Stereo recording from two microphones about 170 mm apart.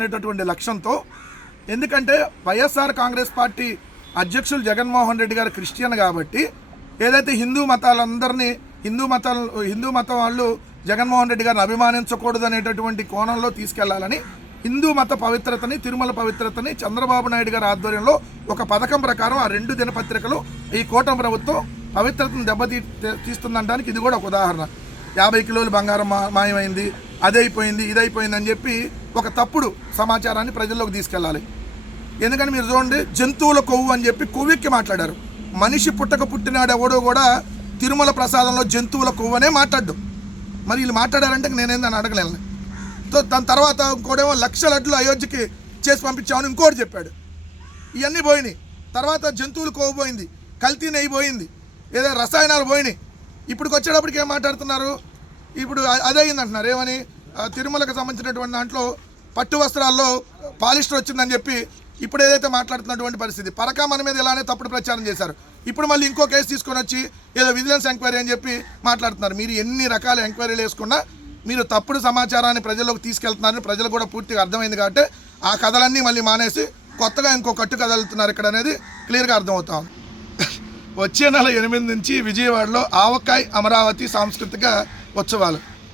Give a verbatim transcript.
అనేటటువంటి లక్ష్యంతో, ఎందుకంటే వైఎస్ఆర్ కాంగ్రెస్ పార్టీ అధ్యక్షులు జగన్మోహన్ రెడ్డి గారు క్రిస్టియన్ కాబట్టి ఏదైతే హిందూ మతాలందరినీ హిందూ మతం హిందూ మతం వాళ్ళు జగన్మోహన్ రెడ్డి గారిని అభిమానించకూడదు అనేటటువంటి కోణంలో తీసుకెళ్లాలని హిందూ మత పవిత్రతని, తిరుమల పవిత్రతని చంద్రబాబు నాయుడు గారి ఆధ్వర్యంలో ఒక పథకం ప్రకారం ఆ రెండు దినపత్రికలు ఈ కూటమి ప్రభుత్వం పవిత్రతను దెబ్బతీ తీస్తుందనడానికి ఇది కూడా ఒక ఉదాహరణ. యాభై కిలోలు బంగారం మా మాయమైంది, అదైపోయింది, ఇదైపోయింది అని చెప్పి ఒక తప్పుడు సమాచారాన్ని ప్రజల్లోకి తీసుకెళ్ళాలి. ఎందుకంటే మీరు చూడండి, జంతువుల కొవ్వు అని చెప్పి కొవ్వెక్కి మాట్లాడారు. మనిషి పుట్టక పుట్టినాడు ఎవడో కూడా తిరుమల ప్రసాదంలో జంతువుల కొవ్వు అనే మాట్లాడ్డు. మరి వీళ్ళు మాట్లాడారంటే నేనేందని అడగలేను. సో దాని తర్వాత ఇంకోటేమో లక్ష లడ్లు అయోధ్యకి చేసి పంపించామని ఇంకోటి చెప్పాడు. ఇవన్నీ పోయినాయి. తర్వాత జంతువులు కొవ్వు పోయింది, కల్తీ నెయ్యి పోయింది, ఏదో రసాయనాలు పోయినాయి. ఇప్పటికి వచ్చేటప్పటికి ఏం మాట్లాడుతున్నారు? ఇప్పుడు అదే అయిందంటున్నారు. ఏమని? తిరుమలకు సంబంధించినటువంటి దాంట్లో పట్టు వస్త్రాల్లో పాలిస్టర్ వచ్చిందని చెప్పి ఇప్పుడు ఏదైతే మాట్లాడుతున్నటువంటి పరిస్థితి. పరకా మన మీద ఇలానే తప్పుడు ప్రచారం చేశారు. ఇప్పుడు మళ్ళీ ఇంకో కేసు తీసుకొని వచ్చి ఏదో విజిలెన్స్ ఎంక్వైరీ అని చెప్పి మాట్లాడుతున్నారు. మీరు ఎన్ని రకాల ఎంక్వైరీలు వేసుకున్నా మీరు తప్పుడు సమాచారాన్ని ప్రజల్లోకి తీసుకెళ్తున్నారని ప్రజలకు కూడా పూర్తిగా అర్థమైంది. కాబట్టి ఆ కథలన్నీ మళ్ళీ మానేసి కొత్తగా ఇంకో కట్టు కదలుతున్నారు ఇక్కడ అనేది క్లియర్గా అర్థమవుతాం. వచ్చే నెల ఎనిమిది నుంచి విజయవాడలో ఆవకాయ్ అమరావతి సాంస్కృతిక ఉత్సవాలు.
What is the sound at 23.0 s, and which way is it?
A man's voice, 25° left (ahead or behind).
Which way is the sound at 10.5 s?
10° left (ahead or behind).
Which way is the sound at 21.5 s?
25° left (ahead or behind).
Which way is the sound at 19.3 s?
10° left (ahead or behind).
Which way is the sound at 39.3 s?
20° left (ahead or behind).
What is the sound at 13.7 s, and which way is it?
A man's voice, 25° left (ahead or behind).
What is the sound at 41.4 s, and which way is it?
Speech, 5° left (ahead or behind).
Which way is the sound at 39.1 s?
5° left (ahead or behind).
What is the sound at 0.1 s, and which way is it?
A man's voice, 10° left (ahead or behind).